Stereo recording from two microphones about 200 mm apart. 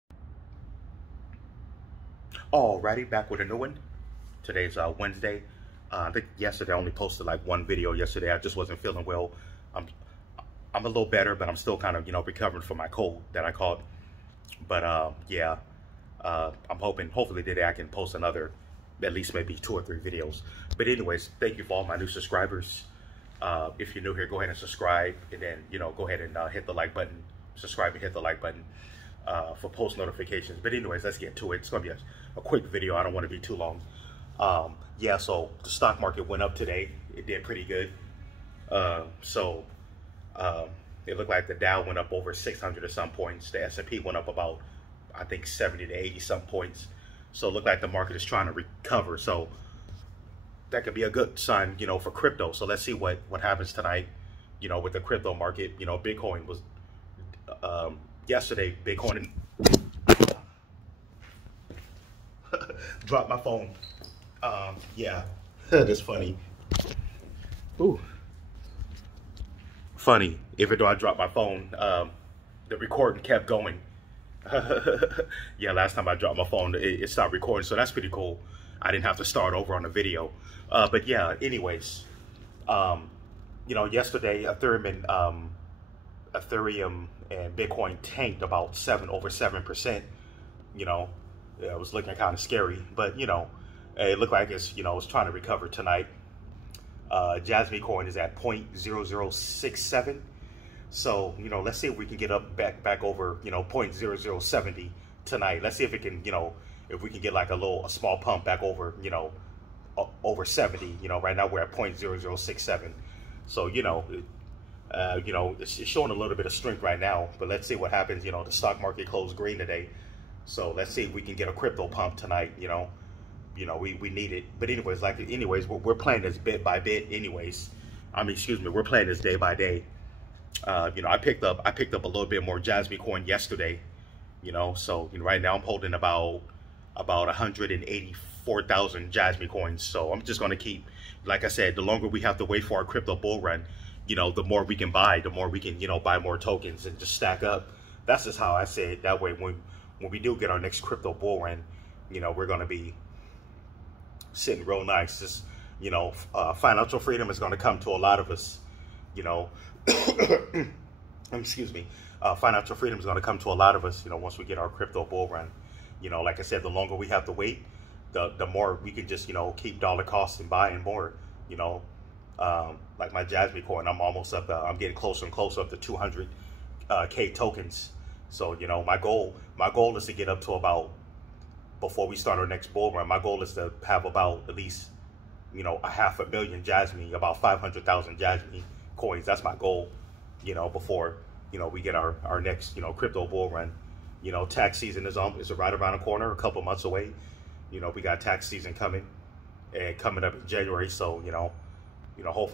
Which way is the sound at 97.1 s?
10° left (ahead or behind).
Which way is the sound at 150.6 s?
10° left (ahead or behind).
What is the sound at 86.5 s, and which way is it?
Speech, 20° left (ahead or behind).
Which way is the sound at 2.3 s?
10° left (ahead or behind).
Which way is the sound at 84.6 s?
25° left (ahead or behind).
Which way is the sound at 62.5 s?
5° left (ahead or behind).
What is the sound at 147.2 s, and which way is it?
Speech, 25° left (ahead or behind).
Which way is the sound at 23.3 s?
5° left (ahead or behind).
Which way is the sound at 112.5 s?
15° left (ahead or behind).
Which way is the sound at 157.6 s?
10° left (ahead or behind).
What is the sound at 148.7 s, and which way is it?
Speech, 40° left (ahead or behind).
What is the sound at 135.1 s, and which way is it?
A man's voice, 5° left (ahead or behind).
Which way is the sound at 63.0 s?
5° right (ahead or behind).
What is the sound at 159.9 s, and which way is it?
Speech, 15° left (ahead or behind).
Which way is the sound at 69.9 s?
10° left (ahead or behind).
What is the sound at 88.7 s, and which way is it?
Speech, 10° left (ahead or behind).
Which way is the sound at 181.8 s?
15° left (ahead or behind).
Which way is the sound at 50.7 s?
5° left (ahead or behind).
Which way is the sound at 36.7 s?
10° left (ahead or behind).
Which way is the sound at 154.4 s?
15° left (ahead or behind).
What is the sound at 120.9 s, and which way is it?
Speech, 15° left (ahead or behind).